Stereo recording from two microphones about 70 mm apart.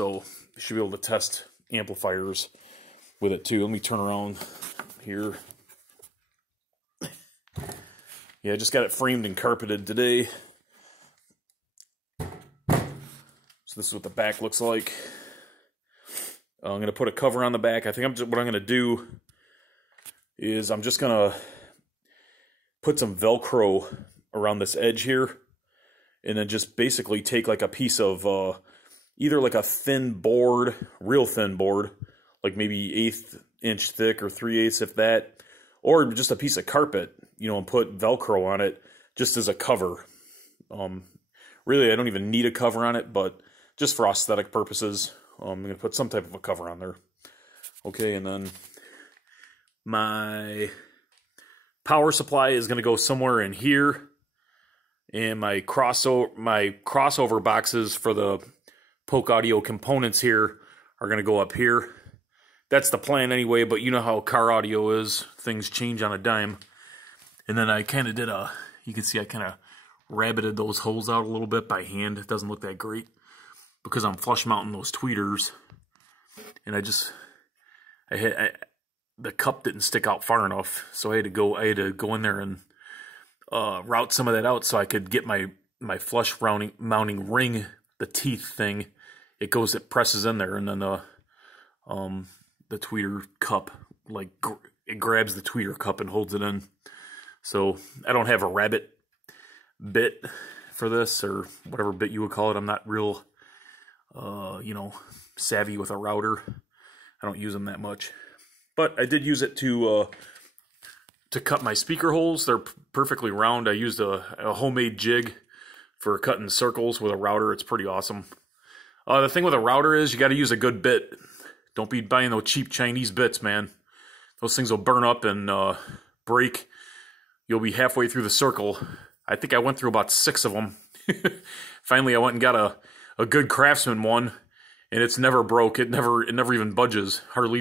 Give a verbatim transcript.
So you should be able to test amplifiers with it too. Let me turn around here. Yeah, I just got it framed and carpeted today. So this is what the back looks like. Uh, I'm going to put a cover on the back. I think I'm just, what I'm going to do is I'm just going to put some Velcro around this edge here. And then just basically take like a piece of uh, either like a thin board, real thin board, like maybe eighth inch thick or three eighths if that, or just a piece of carpet, you know, and put Velcro on it just as a cover. Um, really, I don't even need a cover on it, but just for aesthetic purposes, um, I'm going to put some type of a cover on there. Okay, and then my power supply is going to go somewhere in here. And my crossover, my crossover boxes for the Polk Audio components here are going to go up here. That's the plan anyway, but you know how car audio is. Things change on a dime. And then I kind of did a, you can see I kind of rabbited those holes out a little bit by hand. It doesn't look that great because I'm flush mounting those tweeters. And I just, I had, I, the cup didn't stick out far enough. So I had to go, I had to go in there and uh, route some of that out so I could get my, my flush mounting, mounting ring, the teeth thing. It goes, it presses in there, and then the, um, the tweeter cup, like, gr it grabs the tweeter cup and holds it in. So I don't have a rabbit bit for this, or whatever bit you would call it. I'm not real, uh, you know, savvy with a router. I don't use them that much. But I did use it to, uh, to cut my speaker holes. They're perfectly round. I used a, a homemade jig for cutting circles with a router. It's pretty awesome. Uh, the thing with a router is you got to use a good bit. Don't be buying those cheap Chinese bits, man. Those things will burn up and uh, break. You'll be halfway through the circle. I think I went through about six of them. Finally, I went and got a, a good Craftsman one, and it's never broke. It never, it never even budges. Hardly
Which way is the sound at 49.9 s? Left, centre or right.
Left.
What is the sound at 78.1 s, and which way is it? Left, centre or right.
Speech, centre.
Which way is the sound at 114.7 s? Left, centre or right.
Centre.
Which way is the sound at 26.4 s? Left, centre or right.
Left.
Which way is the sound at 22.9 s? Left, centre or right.
Left.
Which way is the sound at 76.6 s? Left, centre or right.
Left.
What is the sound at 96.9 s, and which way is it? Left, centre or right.
Gasp, left.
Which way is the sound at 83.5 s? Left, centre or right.
Left.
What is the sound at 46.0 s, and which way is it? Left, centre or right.
Speech, left.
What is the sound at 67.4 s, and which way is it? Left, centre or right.
Speech, centre.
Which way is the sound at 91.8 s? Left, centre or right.
Left.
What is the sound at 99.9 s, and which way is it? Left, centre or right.
Speech, left.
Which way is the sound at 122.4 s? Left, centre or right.
Centre.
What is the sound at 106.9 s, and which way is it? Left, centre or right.
Speech, left.